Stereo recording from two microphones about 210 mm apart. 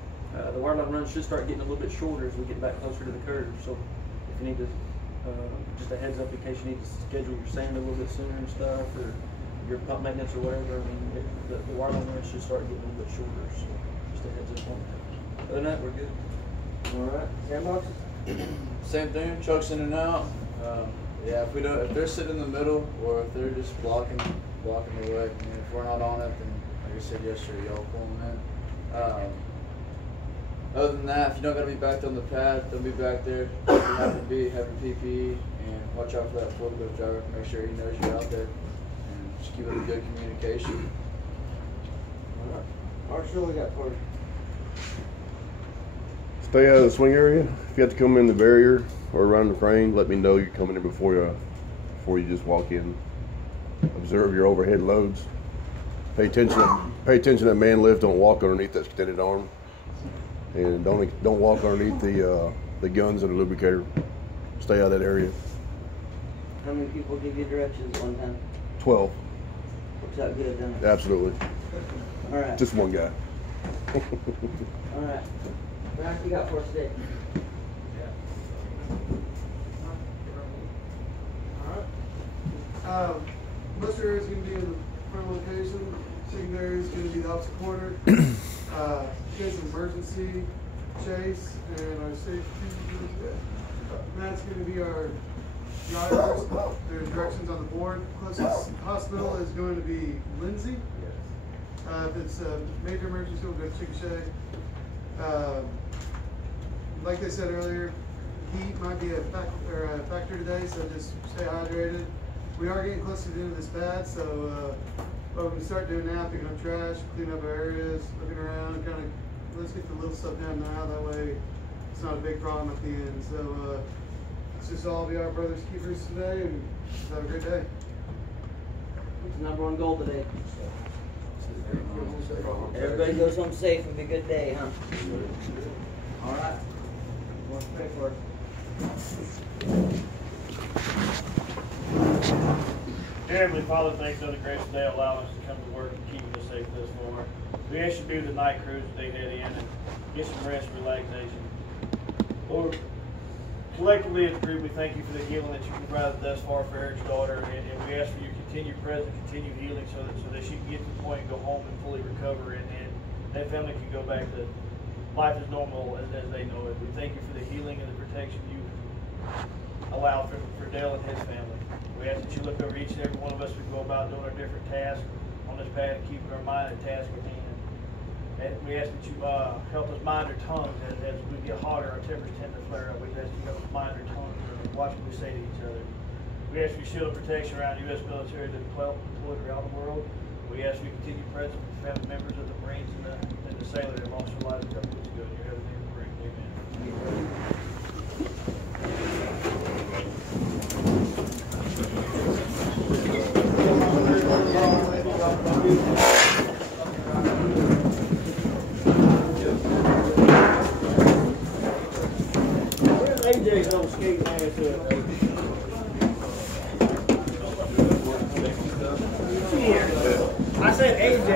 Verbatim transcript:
Uh, the wireline runs should start getting a little bit shorter as we get back closer to the curve. So if you need to, uh, just a heads up in case you need to schedule your sand a little bit sooner and stuff, or your pump maintenance or whatever. I mean, it, the, the wireline runs should start getting a little bit shorter. So just a heads up on that. Other than that, we're good. All right, sandboxes. Same thing, trucks in and out. Um, yeah, if we don't, if they're sitting in the middle, or if they're just blocking, blocking the way. I mean, if we're not on it, then like I said yesterday, y'all pull them in. Um, other than that, if you're not gonna be backed on the pad, don't be back there. If you have to be, have your P P E, and watch out for that forklift driver. Make sure he knows you're out there, and just keep it in good communication. All right, Marshall, we got for you. Stay out of the swing area. If you have to come in the barrier or around the frame, let me know you're coming in before you, before you just walk in. Observe your overhead loads. Pay attention. To, pay attention to that man lift. Don't walk underneath that extended arm, and don't don't walk underneath the uh, the guns and the lubricator. Stay out of that area. How many people give you directions at one time? Twelve. Works out good, doesn't it? Absolutely. All right. Just one guy. All right. What you got for us today? Alright. Um, most areas are going to be in the front location. Secondary is going to be the opposite corner. uh, There's an emergency chase, and our safety. Matt's going to be our drivers. There's directions on the board. Closest hospital is going to be Lindsay. Uh, if it's a major emergency, we'll go to Chickasha. Um, like they said earlier, heat might be a, fact, or a factor today, so just stay hydrated. We are getting close to the end of this pad, so uh, what we start doing now, picking up trash, cleaning up our areas, looking around, kind of let's get the little stuff down now. That way, it's not a big problem at the end. So uh, let's just all be our brothers keepers today, and have a great day. What's the number one goal today? Everybody goes home safe and be a good day, huh? All right. What's the pay for it? Dear Heavenly Father, thanks for the grace today, allowing us to come to work and keeping us safe this far. We ask you to be with the night crews as they head in and get some rest and relaxation. Lord, collectively as a group, we thank you for the healing that you provided thus far for Eric's daughter, and, and we ask for your continued presence, continued healing, so that so that she can get to the point and go home and fully recover, and, and that family can go back to life as normal as, as they know it. We thank you for the healing and the protection you allow for, for Dale and his family. We ask that you look over each and every one of us as we go about doing our different tasks on this path, keeping our mind and task with hand. And we ask that you uh, help us mind our tongues as, as we get hotter, our tempers tend to flare up. We ask that you help us mind our tongues and watch what we say to each other. We ask for your shield of protection around U S military that deployed around the world. We ask for your continued presence with the family members of the Marines and the, and the sailor that lost their lives a couple weeks ago. In your heavenly name we pray. Amen. A J's on skating ass up. I said A J.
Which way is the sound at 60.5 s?
45° left (ahead or behind).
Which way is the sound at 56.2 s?
50° left (ahead or behind).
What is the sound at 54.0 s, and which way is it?
Speech, 45° left (ahead or behind).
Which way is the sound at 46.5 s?
45° left (ahead or behind).